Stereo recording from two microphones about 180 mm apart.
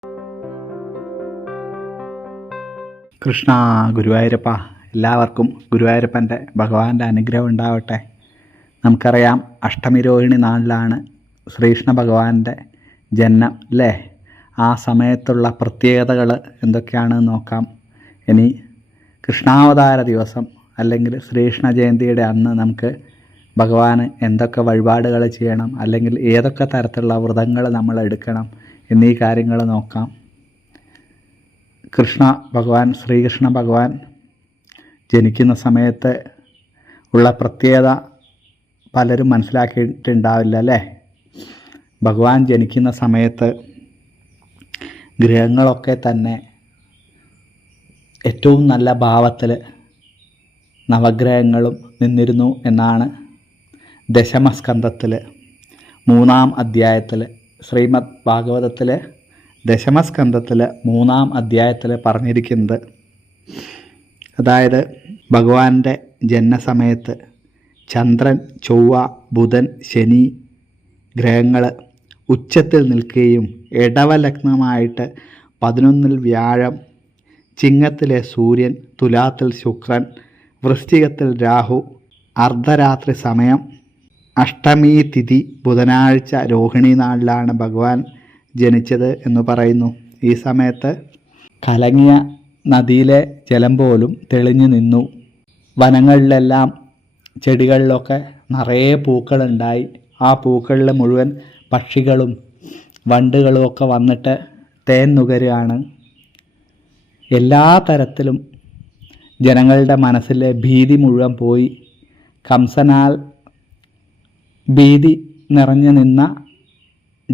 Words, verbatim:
കൃഷ്ണ ഗുരുവായൂരപ്പ, എല്ലാവർക്കും ഗുരുവായൂരപ്പൻ്റെ ഭഗവാന്റെ അനുഗ്രഹം ഉണ്ടാവട്ടെ. നമുക്കറിയാം, അഷ്ടമി രോഹിണി നാളിലാണ് ശ്രീകൃഷ്ണ ഭഗവാന്റെ ജനനം അല്ലേ? ആ സമയത്തുള്ള പ്രത്യേകതകൾ എന്തൊക്കെയാണെന്ന് നോക്കാം. ഇനി കൃഷ്ണാവതാര ദിവസം അല്ലെങ്കിൽ ശ്രീകൃഷ്ണ ജയന്തിയുടെ അന്ന് നമുക്ക് ഭഗവാന് എന്തൊക്കെ വഴിപാടുകൾ ചെയ്യണം, അല്ലെങ്കിൽ ഏതൊക്കെ തരത്തിലുള്ള വ്രതങ്ങൾ നമ്മൾ എടുക്കണം എന്നീ കാര്യങ്ങൾ നോക്കാം. കൃഷ്ണ ഭഗവാൻ ശ്രീകൃഷ്ണ ഭഗവാൻ ജനിക്കുന്ന സമയത്ത് ഉള്ള പ്രത്യേകത പലരും മനസ്സിലാക്കിയിട്ടുണ്ടാവില്ല അല്ലേ? ഭഗവാൻ ജനിക്കുന്ന സമയത്ത് ഗ്രഹങ്ങളൊക്കെ തന്നെ ഏറ്റവും നല്ല ഭാവത്തിൽ നവഗ്രഹങ്ങളും നിന്നിരുന്നു എന്നാണ് ദശമസ്കന്ധത്തിൽ മൂന്നാം അധ്യായത്തിൽ ശ്രീമദ് ഭാഗവതത്തിൽ ദശമസ്കന്ധത്തിൽ മൂന്നാം അധ്യായത്തിൽ പറഞ്ഞിരിക്കുന്നത്. അതായത് ഭഗവാന്റെ ജനനസമയത്ത് ചന്ദ്രൻ, ചൊവ്വ, ബുധൻ, ശനി ഗ്രഹങ്ങൾ ഉച്ചത്തിൽ നിൽക്കുകയും ഇടവലഗ്നമായിട്ട് പതിനൊന്നിൽ വ്യാഴം, ചിങ്ങത്തിലെ സൂര്യൻ, തുലാത്തിൽ ശുക്രൻ, വൃശ്ചികത്തിൽ രാഹു, അർദ്ധരാത്രി സമയം, അഷ്ടമി തിഥി ബുധനാഴ്ച രോഹിണി നാളിലാണ് ഭഗവാൻ ജനിച്ചത് എന്ന് പറയുന്നു. ഈ സമയത്ത് കലങ്ങിയ നദിയിലെ ജലം പോലും തെളിഞ്ഞു നിന്നു. വനങ്ങളിലെല്ലാം ചെടികളിലൊക്കെ നിറയെ പൂക്കളുണ്ടായി. ആ പൂക്കളിൽ മുഴുവൻ പക്ഷികളും വണ്ടുകളും ഒക്കെ വന്നിട്ട് തേൻ നുകരുകയാണ്. എല്ലാ തരത്തിലും ജനങ്ങളുടെ മനസ്സിലെ ഭീതി മുഴുവൻ പോയി. കംസനാൽ ഭീതി നിറഞ്ഞു നിന്ന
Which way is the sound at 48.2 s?
25° left (ahead or behind).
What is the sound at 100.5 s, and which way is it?
Speech, 10° left (ahead or behind).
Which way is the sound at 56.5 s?
25° left (ahead or behind).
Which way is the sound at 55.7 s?
Centre (ahead or behind).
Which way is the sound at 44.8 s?
Centre (ahead or behind).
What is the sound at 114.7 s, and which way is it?
Speech, 30° left (ahead or behind).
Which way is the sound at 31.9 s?
20° left (ahead or behind).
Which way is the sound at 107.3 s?
25° left (ahead or behind).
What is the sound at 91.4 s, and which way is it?
A man's voice, 35° left (ahead or behind).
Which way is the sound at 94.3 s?
25° left (ahead or behind).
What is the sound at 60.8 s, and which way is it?
Speech, 30° left (ahead or behind).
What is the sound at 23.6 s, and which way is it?
Speech, 15° left (ahead or behind).